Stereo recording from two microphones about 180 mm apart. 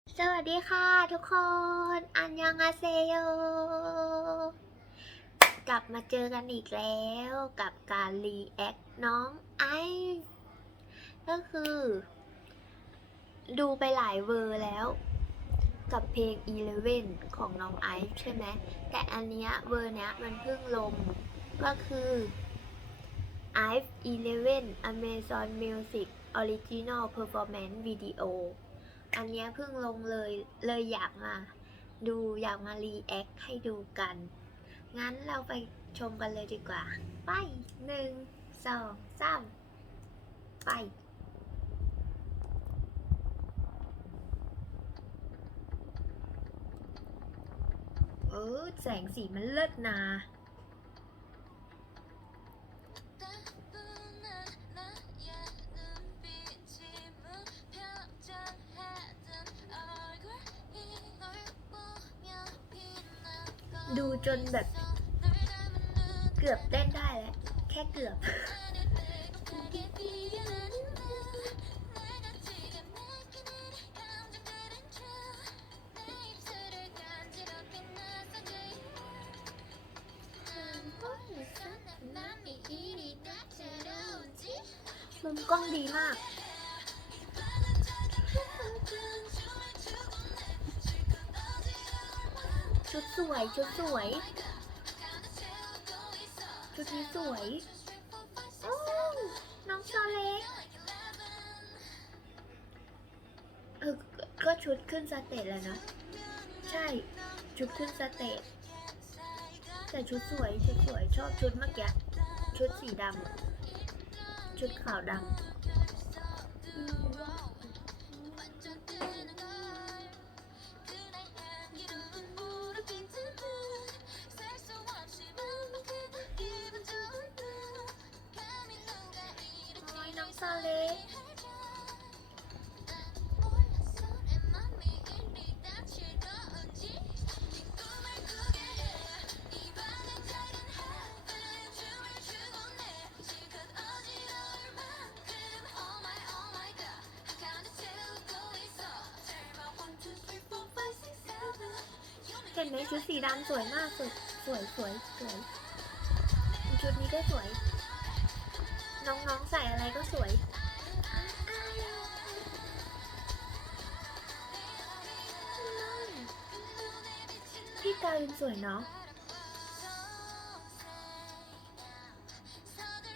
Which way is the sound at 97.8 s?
25° left (ahead or behind).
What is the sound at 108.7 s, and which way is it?
Music, 5° left (ahead or behind).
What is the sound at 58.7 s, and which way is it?
Child singing, centre (ahead or behind).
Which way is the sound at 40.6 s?
15° right (ahead or behind).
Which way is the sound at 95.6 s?
25° left (ahead or behind).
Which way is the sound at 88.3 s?
Centre (ahead or behind).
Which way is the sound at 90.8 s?
25° left (ahead or behind).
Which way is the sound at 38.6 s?
15° right (ahead or behind).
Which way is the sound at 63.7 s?
Centre (ahead or behind).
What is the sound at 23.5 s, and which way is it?
A woman's voice, 5° right (ahead or behind).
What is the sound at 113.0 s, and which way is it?
Speech, 10° right (ahead or behind).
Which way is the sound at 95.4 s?
5° left (ahead or behind).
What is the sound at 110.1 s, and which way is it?
A woman's voice, 5° left (ahead or behind).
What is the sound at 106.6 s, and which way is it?
Music, 10° right (ahead or behind).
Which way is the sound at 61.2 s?
Centre (ahead or behind).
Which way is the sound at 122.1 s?
25° left (ahead or behind).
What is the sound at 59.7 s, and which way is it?
Music, centre (ahead or behind).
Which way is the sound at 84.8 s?
25° left (ahead or behind).